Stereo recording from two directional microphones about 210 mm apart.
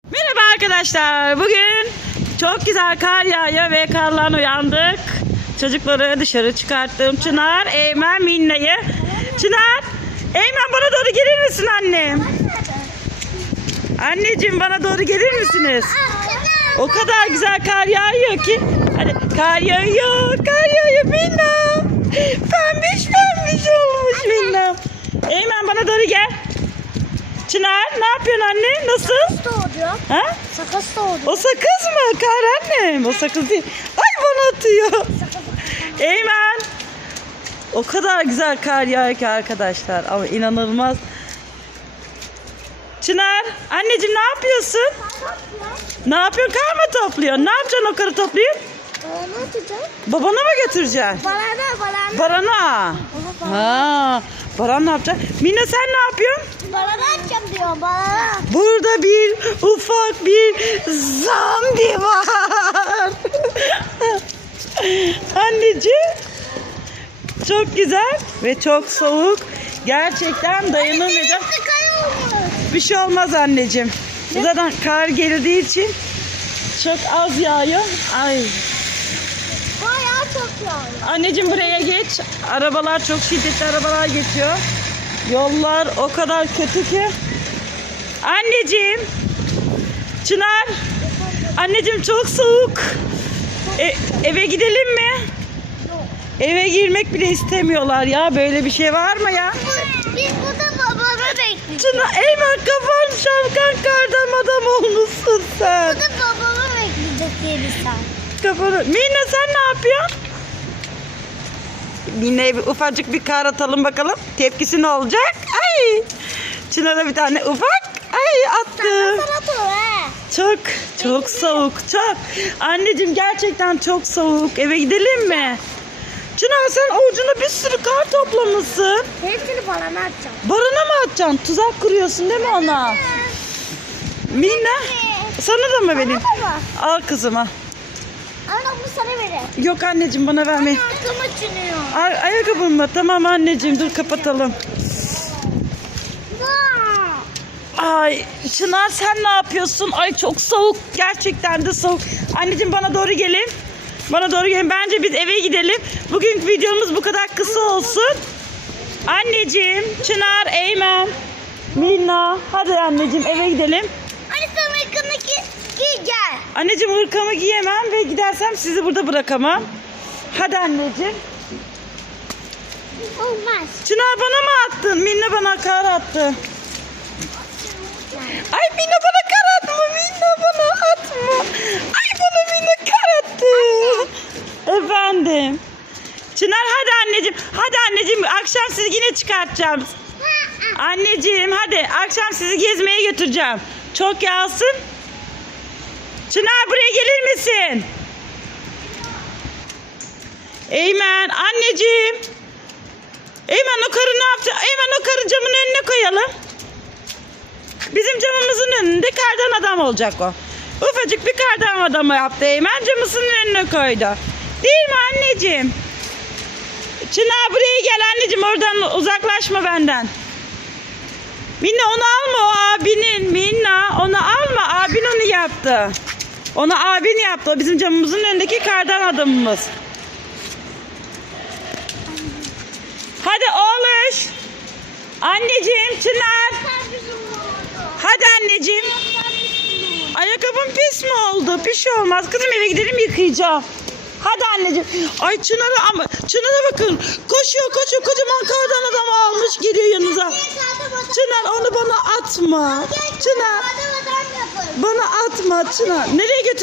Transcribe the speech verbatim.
Merhaba arkadaşlar. Bugün çok güzel kar yağıyor ve karlan uyandık. Çocukları dışarı çıkarttım. Çınar, Eymen, Minne'yi. Çınar, Eymen bana doğru gelir misin annem? Anneciğim bana doğru gelir misiniz? O kadar güzel kar yağıyor ki. Hadi kar yağıyor, kar yağıyor Minna. Pembiş pembiş olmuş Minna. Eymen bana doğru gel. Çınar ne yapıyorsun anne? Nasıl? Sakız doğdu. Ha? Sakız doğdu. O sakız mı? Kar annem. O sakız değil. Ay bana atıyor. Eymen. O kadar güzel kar yağıyor ki arkadaşlar. Ama inanılmaz. Çınar. Anneciğim ne yapıyorsun? Ne yapıyorsun? Kar mı topluyorsun? Ne yapacaksın o karı toplayıp? Balana atacağım. Babana mı götüreceksin? Barana, barana. Barana. Ha, Baran ne yapacak? Minna sen ne yapıyorsun? Barana atacağım diyor, barana. Burada bir ufak bir zombi var. Anneciğim. Çok güzel ve çok soğuk. Gerçekten dayanılmayacak. Bir şey olmaz anneciğim. Ne? Zaten kar geldiği için çok az yağıyor. Ay. Bayağı çok yağıyor. Anneciğim buraya geç. Arabalar çok şiddetli arabalar geçiyor. Yollar o kadar kötü ki. Anneciğim. Çınar. Anneciğim çok soğuk. E, eve gidelim mi? Eve girmek bile istemiyorlar ya. Böyle bir şey var mı ya? Biz burada babamı bekliyoruz. Çınar, Eymen kafan şapkan kardan adam olmuşsun sen. Burada babamı bekleyecek yeri sen. Kafanı. Minna sen ne yapıyorsun? Minna'ya bir ufacık bir kar atalım bakalım. Tepkisi ne olacak? Ay. Çınar'a bir tane ufak. Ay attı. Çok çok soğuk. Çok. Anneciğim gerçekten çok soğuk. Eve gidelim mi? Çınar sen avucuna bir sürü kar toplamışsın. Hepsini barana atacağım. Barana mı atacaksın? Tuzak kuruyorsun değil mi ona? Minna sana da mı vereyim? Al kızıma. Anne bunu sana vereyim. Yok anneciğim bana verme. Anne ayakkabım çınıyor. Ay, ayakkabım mı? Tamam anneciğim dur kapatalım. Ay Çınar sen ne yapıyorsun? Ay çok soğuk. Gerçekten de soğuk. Anneciğim bana doğru gelin. Bana doğru gelin. Bence biz eve gidelim. Bugünkü videomuz bu kadar kısa olsun. Anneciğim, Çınar, Eymen, Minna. Hadi anneciğim eve gidelim. Anne sen hırkanı giy, giy gel. Anneciğim hırkamı giyemem ve gidersem sizi burada bırakamam. Hadi anneciğim. Olmaz. Çınar bana mı attın? Minna bana kar attı. Ay Minna bana kar atma. Minna bana atma. Ay bana Minna kar attı. Efendim. Çınar hadi anneciğim. Hadi anneciğim akşam sizi yine çıkartacağım. Anneciğim hadi akşam sizi gezmeye götüreceğim. Çok yağsın. Çınar buraya gelir misin? Eymen anneciğim. Eymen o karı ne yapacak? Eymen o karı camın önüne koyalım. Bizim camımızın önünde kardan adam olacak o. Ufacık bir kardan adamı yaptı Eymen camımızın önüne koydu. Değil mi anneciğim? Çınar buraya gel anneciğim oradan uzaklaşma benden. Minna onu alma o abinin. Minna onu alma abin onu yaptı. Onu abin yaptı o bizim camımızın önündeki kardan adamımız. Hadi oğluş. Anneciğim Çınar. Hadi anneciğim. Ayakkabım pis mi oldu? Bir şey olmaz. Kızım eve gidelim yıkayacağım. Hadi anneciğim. Ay Çınar'a ama Çınar'a bakın. Koşuyor koşuyor. Kocaman kardan adam almış geliyor yanınıza. Çınar onu bana atma. Çınar. Bana atma Çınar. Nereye götür?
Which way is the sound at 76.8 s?
25° left (ahead or behind).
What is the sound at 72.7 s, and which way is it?
Speech, 15° left (ahead or behind).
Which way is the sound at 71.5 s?
40° left (ahead or behind).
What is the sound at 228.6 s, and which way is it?
Speech, 5° left (ahead or behind).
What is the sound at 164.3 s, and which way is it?
Speech, centre (ahead or behind).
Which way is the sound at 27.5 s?
Centre (ahead or behind).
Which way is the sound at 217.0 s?
Centre (ahead or behind).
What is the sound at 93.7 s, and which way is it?
Speech, 5° left (ahead or behind).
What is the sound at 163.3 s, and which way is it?
Speech, 15° right (ahead or behind).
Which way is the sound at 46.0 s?
5° left (ahead or behind).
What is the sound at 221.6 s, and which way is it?
Speech, centre (ahead or behind).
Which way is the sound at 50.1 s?
5° left (ahead or behind).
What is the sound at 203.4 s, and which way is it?
A woman's voice, centre (ahead or behind).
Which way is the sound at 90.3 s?
Centre (ahead or behind).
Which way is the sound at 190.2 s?
40° right (ahead or behind).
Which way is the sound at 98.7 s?
10° left (ahead or behind).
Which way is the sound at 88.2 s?
5° left (ahead or behind).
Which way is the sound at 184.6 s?
10° right (ahead or behind).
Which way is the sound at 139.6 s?
15° left (ahead or behind).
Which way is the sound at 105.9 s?
20° left (ahead or behind).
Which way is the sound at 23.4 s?
5° left (ahead or behind).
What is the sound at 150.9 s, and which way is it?
A man's voice, 10° left (ahead or behind).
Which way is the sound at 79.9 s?
15° left (ahead or behind).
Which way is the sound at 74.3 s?
5° left (ahead or behind).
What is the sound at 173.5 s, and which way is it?
Speech, 25° left (ahead or behind).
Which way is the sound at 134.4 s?
5° left (ahead or behind).